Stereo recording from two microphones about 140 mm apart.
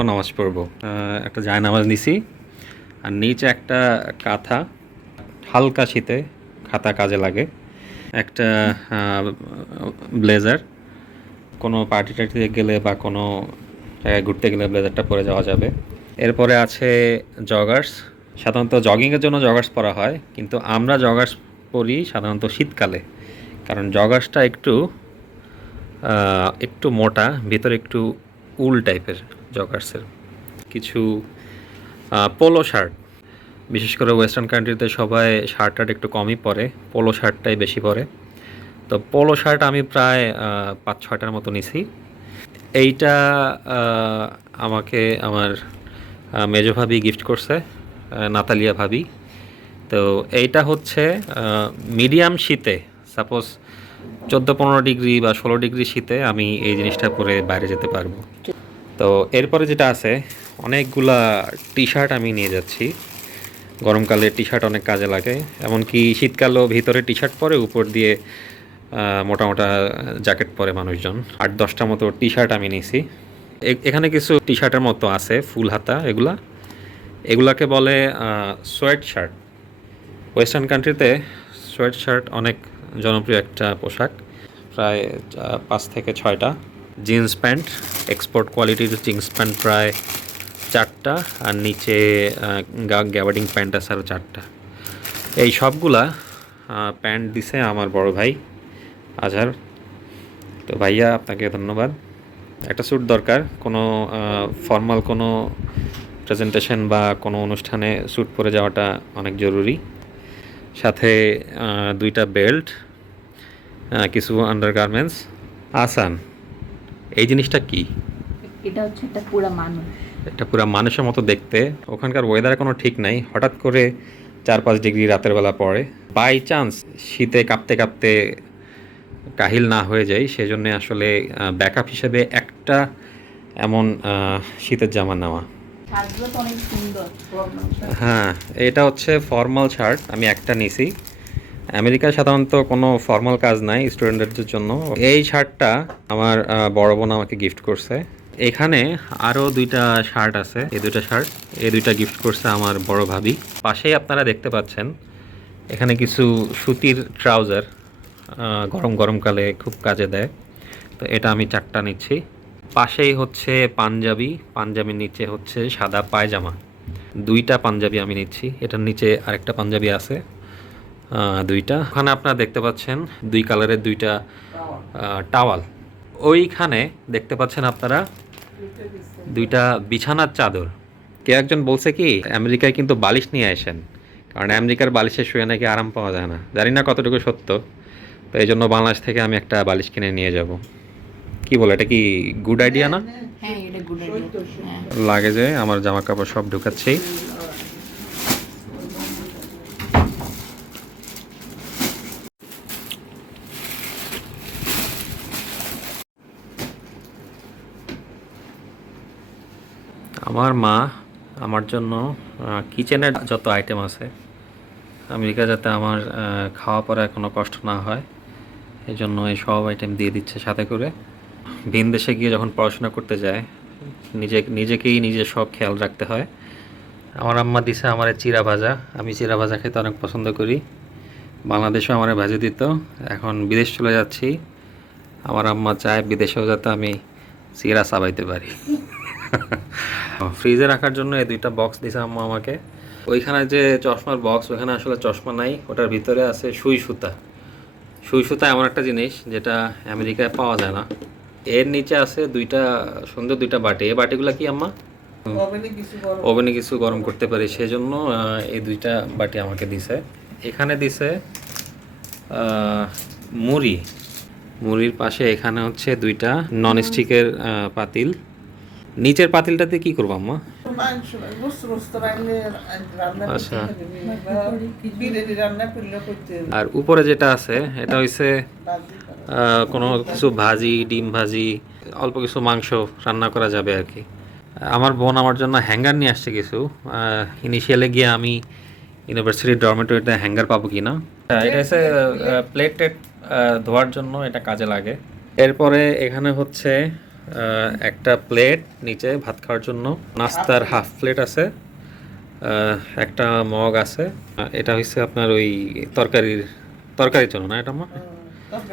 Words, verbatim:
নামাজ পড়বো। একটা জায় নামাজ নিছি আর নিচে একটা কাঁথা, হালকা শীতে খাতা কাজে লাগে, একটা ব্লেজার, কোনো পার্টি টার্টিতে গেলে বা কোনো জায়গায় ঘুরতে গেলে ব্লেজারটা পরে যাওয়া যাবে। এরপরে আছে জগার্স। সাধারণত জগিংয়ের জন্য জগার্স পরা হয়, কিন্তু আমরা জগার্স পরি সাধারণত শীতকালে, কারণ জগার্সটা একটু একটু মোটা, ভিতরে একটু উল টাইপের জগার্সের। কিছু পোলো শার্ট, বিশেষ করে ওয়েস্টার্ন কান্ট্রিতে সবাই শার্ট টার্ট একটু কমই পরে, পোলো শার্টটাই বেশি পরে। তো পোলো শার্ট আমি প্রায় পাঁচ ছয়টার মতো নিছি। এইটা আমাকে আমার মেজো ভাবি গিফট করছে, নাতালিয়া ভাবি। তো এইটা হচ্ছে মিডিয়াম শীতে, সাপোজ চোদ্দো পনেরো ডিগ্রি বা ষোলো ডিগ্রি শীতে আমি এই জিনিসটা পরে বাইরে যেতে পারবো। তো এরপরে যেটা আছে, অনেকগুলা টি শার্ট আমি নিয়ে যাচ্ছি। গরমকালে টি শার্ট অনেক কাজে লাগে, এমনকি শীতকালেও ভিতরে টি শার্ট পরে, উপর দিয়ে মোটা মোটা জ্যাকেট পরে মানুষজন। আট দশটা মতো টি শার্ট আমি নিয়েছি। এখানে কিছু টি শার্টের মতো আছে ফুল হাতা, এগুলা এগুলাকে বলে সোয়েট শার্ট। ওয়েস্টার্ন কান্ট্রিতে সোয়েট শার্ট অনেক জনপ্রিয় একটা পোশাক, প্রায় পাঁচ থেকে ছয়টা। জিন্স প্যান্ট, এক্সপোর্ট কোয়ালিটির জিন্স প্যান্ট প্রায় চারটা, আর নিচে গ্যাবার্ডিং প্যান্ট আছে আরও চারটা। এই সবগুলা প্যান্ট দিছে আমার বড় ভাই আজহার। তো ভাইয়া আপনাকে ধন্যবাদ। একটা স্যুট দরকার, কোনো ফর্মাল কোনো প্রেজেন্টেশন বা কোনো অনুষ্ঠানে স্যুট পরে যাওয়াটা অনেক জরুরি। সাথে দুইটা বেল্ট, কিছু আন্ডারগার্মেন্টস। আসান, এই জিনিসটা কি? এটা হচ্ছে একটা পুরো মানুষ, এটা পুরো মানুষের মতো দেখতে। ওখানকার ওয়েদারে কোনো ঠিক নাই, হঠাৎ করে চার পাঁচ ডিগ্রি রাতের বেলা পড়ে। বাই চান্স শীতে কাঁপতে কাঁপতে কাহিল না হয়ে যায়, সেজন্য আসলে ব্যাকআপ হিসেবে একটা এমন শীতের জামা নেওয়া। হ্যাঁ, এটা হচ্ছে ফর্মাল শার্ট, আমি একটা নিছি। আমেরিকায় সাধারণত কোনো ফর্মাল কাজ নাই স্টুডেন্টদের জন্য। এই শার্টটা আমার বড় বোন আমাকে গিফট করছে। এখানে আরও দুইটা শার্ট আছে, এই দুইটা শার্ট এই দুইটা গিফট করছে আমার বড় ভাবি। পাশেই আপনারা দেখতে পাচ্ছেন এখানে কিছু সুতির ট্রাউজার, গরম গরমকালে খুব কাজে দেয়। তো এটা আমি চারটা নিচ্ছি। পাশেই হচ্ছে পাঞ্জাবি, পাঞ্জাবির নিচে হচ্ছে সাদা পায়জামা, দুইটা পাঞ্জাবি আমি নিচ্ছি। এটার নিচে আরেকটা পাঞ্জাবি আছে দুইটা। ওখানে আপনারা দেখতে পাচ্ছেন দুই কালারের দুইটা টাওয়াল। ওইখানে দেখতে পাচ্ছেন আপনারা দুইটা বিছানার চাদর। কে একজন বলছে কি আমেরিকায় কিন্তু বালিশ নিয়ে আসেন, কারণ আমেরিকার বালিশে শুয়ে নাকি আরাম পাওয়া যায় না। জানি না কতটুকু সত্য, তো এই জন্য বাংলাদেশ থেকে আমি একটা বালিশ কিনে নিয়ে যাব। কি বলে, এটা কি গুড আইডিয়া না? হ্যাঁ, এটা গুড আইডিয়া। লাগে যে আমার জামা কাপড় সব ঢুকাচ্ছি। আমার মা আমার জন্য কিচেনের যত আইটেম আছে, আমেরিকা যাতে আমার খাওয়া পড়ায় কোনো কষ্ট না হয় এই জন্য এই সব আইটেম দিয়ে দিচ্ছে সাথে করে। ভিন দেশে গিয়ে যখন পড়াশোনা করতে যায় নিজে নিজেকেই নিজের সব খেয়াল রাখতে হয়। আমার আম্মা দিছে আমার চিরা ভাজা, আমি চিরা ভাজা খেতে অনেক পছন্দ করি। বাংলাদেশেও আমার ভাজা দিত, এখন বিদেশ চলে যাচ্ছি, আমার আম্মা চায় বিদেশেও যাতে আমি চিরা চাবাইতে পারি। ফ্রিজে রাখার জন্য এই দুইটা বক্স দিছে আম্মা আমাকে। ওইখানে যে চশমার বক্স, ওইখানে আসলে চশমা নাই, ওটার ভিতরে আছে সুই সুতা। সুই সুতা এমন একটা জিনিস যেটা আমেরিকায় পাওয়া যায় না। এর নিচে আছে দুইটা সুন্দর দুইটা বাটি। এই বাটিগুলো কি আম্মা? ওভেনে কিছু গরম করতে পারি, সেই জন্য এই দুইটা বাটি আমাকে দিছে। এখানে দিছে মুড়ি, মুড়ির পাশে এখানে হচ্ছে দুইটা নন স্টিকের পাতিল। নিচের পাতিলটাতে কি করবো আম্মা? আচ্ছা, আর উপরে যেটা আছে এটা হইছে কোনো কিছু ভাজি, ডিম ভাজি, অল্প কিছু মাংস রান্না করা যাবে আর কি। আমার বোন আমার জন্য হ্যাঙ্গার নিয়ে আসছে কিছু। ইনিশিয়ালে গিয়ে আমি ইউনিভার্সিটির ডরমেটরিতে হ্যাঙ্গার পাবো কি না। এটা হচ্ছে প্লেট টেট ধোয়ার জন্য এটা কাজে লাগে। এরপরে এখানে হচ্ছে একটা প্লেট নিচে ভাত খাওয়ার জন্য, নাস্তার হাফ প্লেট আছে, একটা মগ আছে। এটা হচ্ছে আপনার ওই তরকারির তরকারির জন্য না, এটা মা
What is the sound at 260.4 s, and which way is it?
Speech, 10° right (ahead or behind).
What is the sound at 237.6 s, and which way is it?
Speech, 5° left (ahead or behind).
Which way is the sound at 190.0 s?
10° left (ahead or behind).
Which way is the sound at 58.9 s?
10° left (ahead or behind).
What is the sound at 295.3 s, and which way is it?
Speech, 5° left (ahead or behind).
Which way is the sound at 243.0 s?
5° right (ahead or behind).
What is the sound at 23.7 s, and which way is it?
Speech, 5° left (ahead or behind).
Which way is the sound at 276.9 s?
10° left (ahead or behind).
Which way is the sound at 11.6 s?
5° left (ahead or behind).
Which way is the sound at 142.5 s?
15° left (ahead or behind).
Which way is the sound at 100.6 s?
5° left (ahead or behind).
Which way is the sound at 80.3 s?
Centre (ahead or behind).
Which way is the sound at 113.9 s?
5° left (ahead or behind).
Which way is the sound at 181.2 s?
10° left (ahead or behind).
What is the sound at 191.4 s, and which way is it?
Speech, 10° left (ahead or behind).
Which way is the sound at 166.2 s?
5° left (ahead or behind).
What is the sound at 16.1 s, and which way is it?
Speech, centre (ahead or behind).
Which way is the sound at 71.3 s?
5° left (ahead or behind).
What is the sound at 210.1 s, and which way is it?
Speech, 5° left (ahead or behind).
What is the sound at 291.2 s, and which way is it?
Speech, 10° right (ahead or behind).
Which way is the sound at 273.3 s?
5° left (ahead or behind).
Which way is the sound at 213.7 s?
15° left (ahead or behind).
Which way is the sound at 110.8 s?
5° left (ahead or behind).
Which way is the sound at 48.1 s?
5° left (ahead or behind).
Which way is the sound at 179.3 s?
5° right (ahead or behind).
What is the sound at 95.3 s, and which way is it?
Speech, centre (ahead or behind).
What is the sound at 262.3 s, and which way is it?
Speech, 5° right (ahead or behind).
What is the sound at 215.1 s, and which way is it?
Speech, 10° left (ahead or behind).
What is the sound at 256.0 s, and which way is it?
Speech, centre (ahead or behind).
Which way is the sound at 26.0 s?
5° left (ahead or behind).